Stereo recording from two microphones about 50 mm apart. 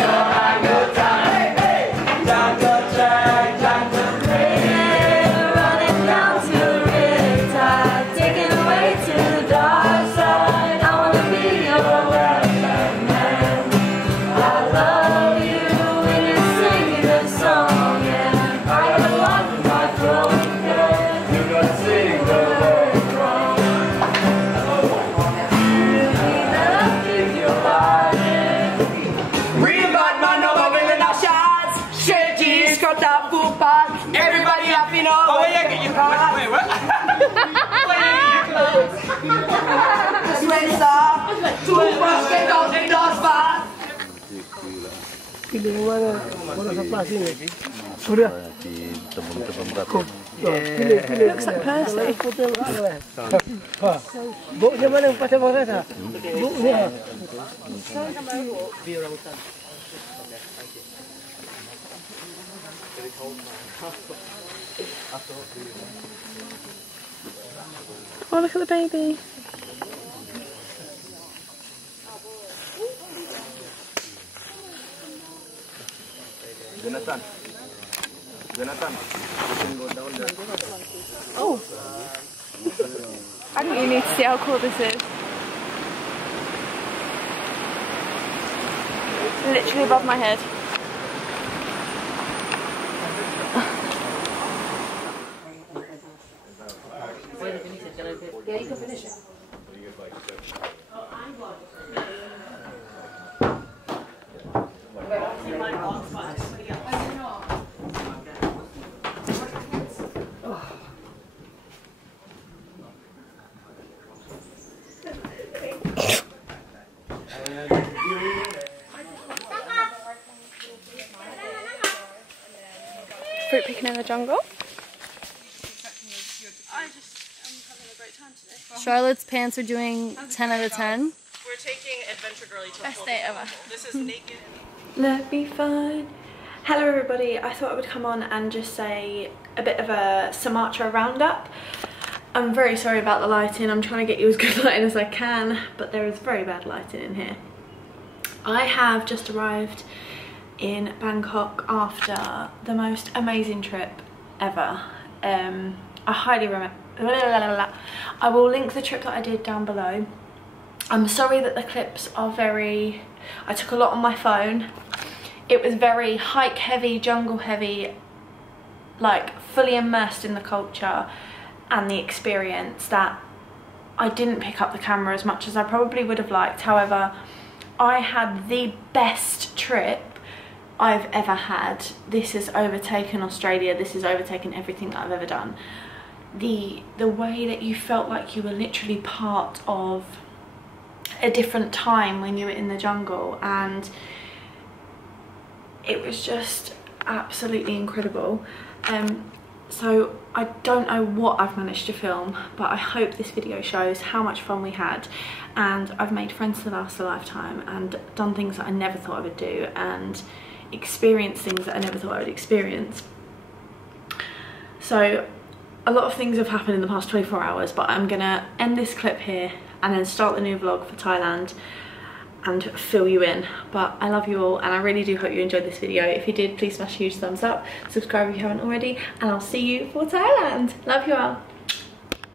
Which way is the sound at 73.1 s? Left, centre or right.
Left.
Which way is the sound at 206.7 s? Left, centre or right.
Centre.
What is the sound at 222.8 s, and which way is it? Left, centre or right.
Speech, centre.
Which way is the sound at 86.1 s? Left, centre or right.
Right.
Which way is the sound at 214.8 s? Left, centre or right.
Centre.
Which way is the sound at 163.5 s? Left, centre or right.
Centre.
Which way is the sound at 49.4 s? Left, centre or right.
Centre.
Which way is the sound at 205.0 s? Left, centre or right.
Centre.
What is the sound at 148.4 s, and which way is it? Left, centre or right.
A woman's voice, centre.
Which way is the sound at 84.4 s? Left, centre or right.
Right.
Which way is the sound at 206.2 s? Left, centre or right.
Centre.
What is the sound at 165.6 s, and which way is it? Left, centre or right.
A woman's voice, centre.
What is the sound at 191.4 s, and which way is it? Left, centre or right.
A woman's voice, centre.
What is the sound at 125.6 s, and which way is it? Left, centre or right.
Snake, centre.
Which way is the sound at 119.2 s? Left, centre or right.
Centre.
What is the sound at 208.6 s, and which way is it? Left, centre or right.
Speech, centre.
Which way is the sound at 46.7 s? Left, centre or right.
Centre.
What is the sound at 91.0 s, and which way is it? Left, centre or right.
Vehicle, centre.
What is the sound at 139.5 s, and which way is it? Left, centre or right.
A woman's voice, centre.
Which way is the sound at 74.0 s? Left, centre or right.
Right.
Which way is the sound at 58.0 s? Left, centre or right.
Right.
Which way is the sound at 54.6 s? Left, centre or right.
Right.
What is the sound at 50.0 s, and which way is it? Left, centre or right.
Speech, left.